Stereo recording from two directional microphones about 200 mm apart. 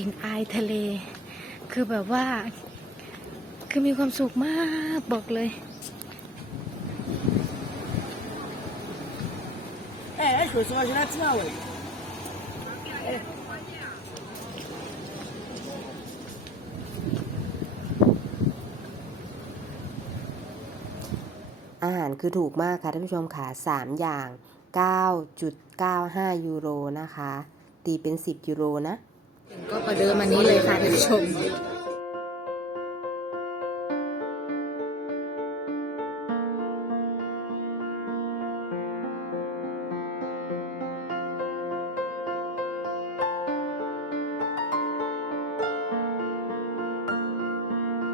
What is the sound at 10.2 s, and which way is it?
Speech, 35° left (ahead or behind).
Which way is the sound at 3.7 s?
5° left (ahead or behind).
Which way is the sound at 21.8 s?
20° right (ahead or behind).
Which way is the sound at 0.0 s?
Centre (ahead or behind).